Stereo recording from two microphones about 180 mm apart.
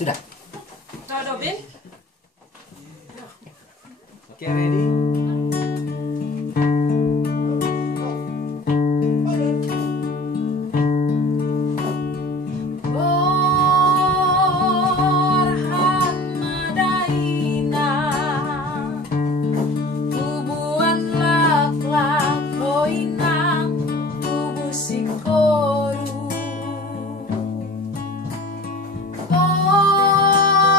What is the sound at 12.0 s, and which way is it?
Music, 55° left (ahead or behind).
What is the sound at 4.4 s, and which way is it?
Music, 50° left (ahead or behind).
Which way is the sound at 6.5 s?
45° left (ahead or behind).